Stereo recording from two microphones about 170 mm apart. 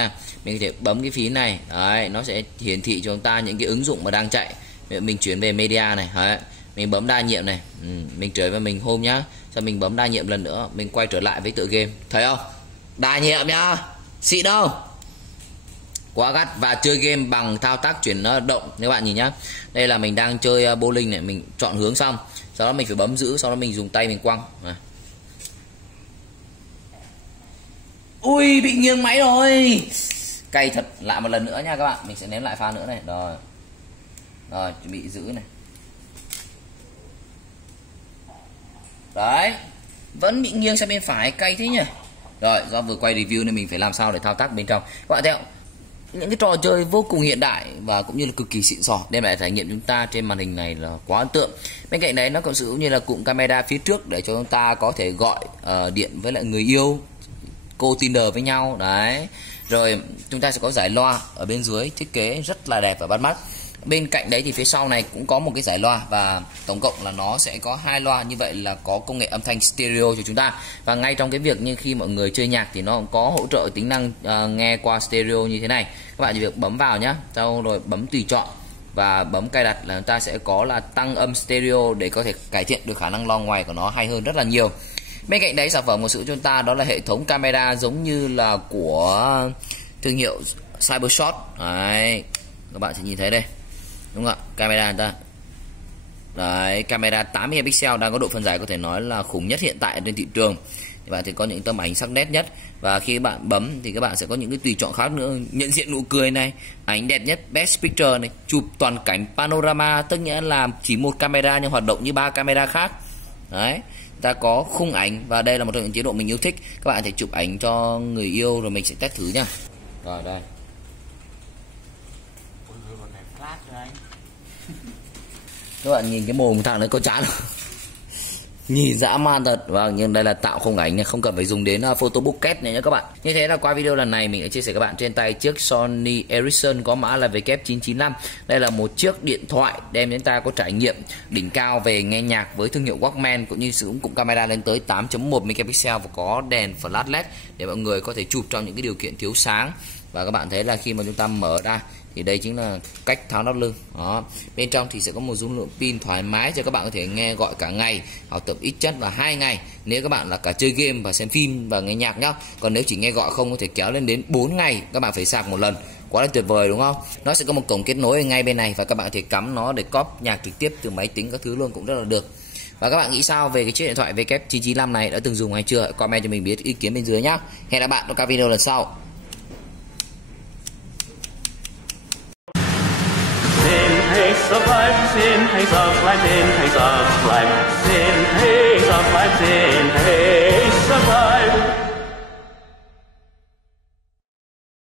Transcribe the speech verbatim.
mình có thể bấm cái phím này. Đấy, nó sẽ hiển thị cho chúng ta những cái ứng dụng mà đang chạy. Mình chuyển về media này. Đấy, mình bấm đa nhiệm này. Ừ, mình trở về mình home nhá. Sau mình bấm đa nhiệm lần nữa, mình quay trở lại với tựa game. Thấy không? Đa nhiệm nhá. Xịn đâu? Quá gắt. Và chơi game bằng thao tác chuyển động các bạn nhìn nhá. Đây là mình đang chơi bowling này, mình chọn hướng xong, sau đó mình phải bấm giữ, sau đó mình dùng tay mình quăng. À. Ui, bị nghiêng máy rồi. Cay thật. Lại một lần nữa nha các bạn. Mình sẽ ném lại pha nữa này. Rồi. Rồi, chuẩn bị giữ này. Đấy. Vẫn bị nghiêng sang bên phải, cay thế nhỉ. Rồi, do vừa quay review nên mình phải làm sao để thao tác bên trong. Các bạn thấy không? Những cái trò chơi vô cùng hiện đại và cũng như là cực kỳ xịn sò, đem lại trải nghiệm chúng ta trên màn hình này là quá ấn tượng. Bên cạnh đấy nó còn sử dụng như là cụm camera phía trước để cho chúng ta có thể gọi uh, điện với lại người yêu, cô Tinder với nhau. Đấy. Rồi chúng ta sẽ có giải loa ở bên dưới, thiết kế rất là đẹp và bắt mắt. Bên cạnh đấy thì phía sau này cũng có một cái giải loa, và tổng cộng là nó sẽ có hai loa, như vậy là có công nghệ âm thanh stereo cho chúng ta. Và ngay trong cái việc như khi mọi người chơi nhạc thì nó cũng có hỗ trợ tính năng uh, nghe qua stereo như thế này. Các bạn chỉ việc bấm vào nhá, sau rồi bấm tùy chọn và bấm cài đặt là chúng ta sẽ có là tăng âm stereo để có thể cải thiện được khả năng loa ngoài của nó hay hơn rất là nhiều. Bên cạnh đấy sản phẩm của sự chúng ta đó là hệ thống camera giống như là của thương hiệu Cybershot. Đấy, các bạn sẽ nhìn thấy đây, đúng không ạ? Camera người ta. Đấy, camera tám megapixel đang có độ phân giải có thể nói là khủng nhất hiện tại trên thị trường. Thì bạn thì có những tấm ảnh sắc nét nhất, và khi các bạn bấm thì các bạn sẽ có những cái tùy chọn khác nữa. Nhận diện nụ cười này, ảnh đẹp nhất, best picture này, chụp toàn cảnh panorama, tức nghĩa là chỉ một camera nhưng hoạt động như ba camera khác. Đấy, ta có khung ảnh, và đây là một trong những chế độ mình yêu thích. Các bạn thể chụp ảnh cho người yêu rồi mình sẽ test thử nha. Rồi đây. Các bạn nhìn cái mồm thằng đấy có chán không? Nhìn dã man thật. Vâng, nhưng đây là tạo khung ảnh này, không cần phải dùng đến photo bouquet này nhé các bạn. Như thế là qua video lần này mình đã chia sẻ các bạn trên tay chiếc Sony Ericsson có mã là W chín chín năm. Đây là một chiếc điện thoại đem đến ta có trải nghiệm đỉnh cao về nghe nhạc với thương hiệu Walkman, cũng như sử dụng cụm camera lên tới tám chấm một megapixel và có đèn flash led để mọi người có thể chụp trong những cái điều kiện thiếu sáng. Và các bạn thấy là khi mà chúng ta mở ra thì đây chính là cách tháo nắp lưng. Đó. Bên trong thì sẽ có một dung lượng pin thoải mái cho các bạn có thể nghe gọi cả ngày, học tập ít nhất là hai ngày nếu các bạn là cả chơi game và xem phim và nghe nhạc nhá. Còn nếu chỉ nghe gọi không có thể kéo lên đến bốn ngày, các bạn phải sạc một lần. Quá là tuyệt vời đúng không? Nó sẽ có một cổng kết nối ở ngay bên này và các bạn có thể cắm nó để cóp nhạc trực tiếp từ máy tính các thứ luôn, cũng rất là được. Và các bạn nghĩ sao về cái chiếc điện thoại W chín chín năm này, đã từng dùng hay chưa? Comment cho mình biết ý kiến bên dưới nhá. Hẹn gặp bạn trong các video lần sau. Xin hãy subscribe, xin hãy subscribe, xin hãy subscribe, xin hãy subscribe.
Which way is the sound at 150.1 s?
60° left (ahead or behind).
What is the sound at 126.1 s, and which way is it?
Speech, 75° left (ahead or behind).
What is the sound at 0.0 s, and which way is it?
Speech, 90° left.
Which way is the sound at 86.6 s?
65° left (ahead or behind).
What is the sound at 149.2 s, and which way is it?
Speech, 35° left (ahead or behind).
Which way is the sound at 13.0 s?
60° left (ahead or behind).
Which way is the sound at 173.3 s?
85° left.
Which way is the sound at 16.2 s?
90° left.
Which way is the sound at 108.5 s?
50° left (ahead or behind).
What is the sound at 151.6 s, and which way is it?
A man's voice, 70° left (ahead or behind).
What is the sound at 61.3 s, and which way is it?
Speech, 40° left (ahead or behind).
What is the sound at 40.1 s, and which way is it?
A man's voice, 90° left.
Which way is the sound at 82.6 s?
45° left (ahead or behind).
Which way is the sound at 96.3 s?
45° left (ahead or behind).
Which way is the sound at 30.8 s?
40° left (ahead or behind).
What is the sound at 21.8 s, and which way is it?
Speech, 90° left.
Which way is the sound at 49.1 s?
85° left.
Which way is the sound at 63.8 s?
70° left (ahead or behind).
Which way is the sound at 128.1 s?
50° left (ahead or behind).